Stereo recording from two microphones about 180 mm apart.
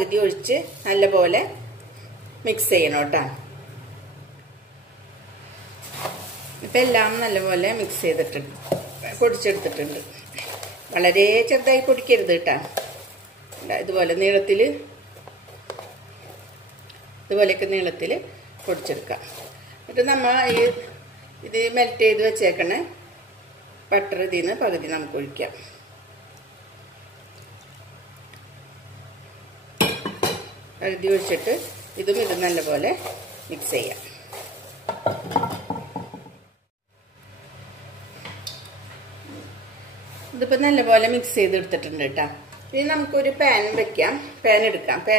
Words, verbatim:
പകുതി ഒഴിച്ച് നല്ലപോലെ മിക്സ് ചെയ്യണം കേട്ടോ. ഇപ്പം എല്ലാം നല്ലപോലെ മിക്സ് ചെയ്തിട്ടുണ്ട്, പൊടിച്ചെടുത്തിട്ടുണ്ട്. വളരെ ചെറുതായി പൊടിക്കരുത് കേട്ടോ. ഇതുപോലെ നീളത്തിൽ ഇതുപോലെയൊക്കെ നീളത്തിൽ പൊടിച്ചെടുക്കാം. എന്നിട്ട് നമ്മൾ ഈ ഇത് മെൽറ്റ് ചെയ്ത് വെച്ചേക്കണ ബട്ടർ ഇതിൽ നിന്ന് പകുതി നമുക്ക് ഒഴിക്കാം. പകുതി ഒഴിച്ചിട്ട് ഇതും ഇത് നല്ലപോലെ മിക്സ് ചെയ്യാം. ഇതിപ്പോൾ നല്ലപോലെ മിക്സ് ചെയ്തെടുത്തിട്ടുണ്ട് കേട്ടോ. ഇനി നമുക്കൊരു പാൻ വെക്കാം, പാൻ എടുക്കാം.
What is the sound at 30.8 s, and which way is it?
Speech, 55° right (ahead or behind).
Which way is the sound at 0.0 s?
50° right (ahead or behind).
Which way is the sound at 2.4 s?
55° right (ahead or behind).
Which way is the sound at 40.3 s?
45° right (ahead or behind).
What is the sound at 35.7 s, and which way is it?
Mechanisms, 25° left (ahead or behind).